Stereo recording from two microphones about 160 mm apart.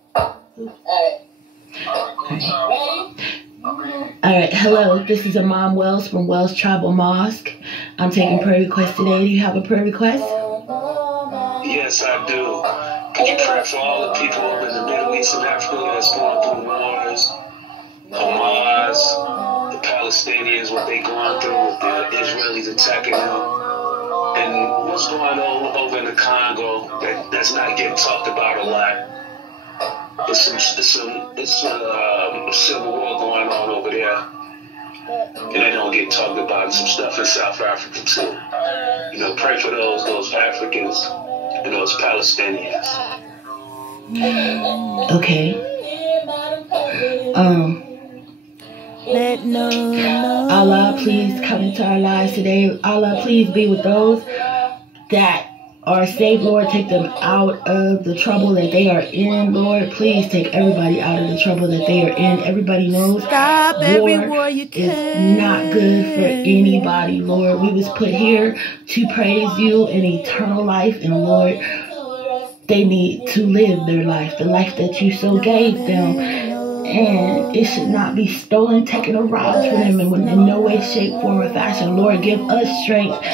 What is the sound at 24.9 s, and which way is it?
Speech, 70° right (ahead or behind).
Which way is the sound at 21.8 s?
70° right (ahead or behind).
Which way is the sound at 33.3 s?
60° right (ahead or behind).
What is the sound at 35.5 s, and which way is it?
Speech, 45° right (ahead or behind).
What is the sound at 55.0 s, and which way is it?
Speech, 60° right (ahead or behind).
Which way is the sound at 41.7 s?
55° right (ahead or behind).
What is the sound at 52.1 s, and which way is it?
Speech, 50° right (ahead or behind).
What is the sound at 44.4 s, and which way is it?
Music, 15° left (ahead or behind).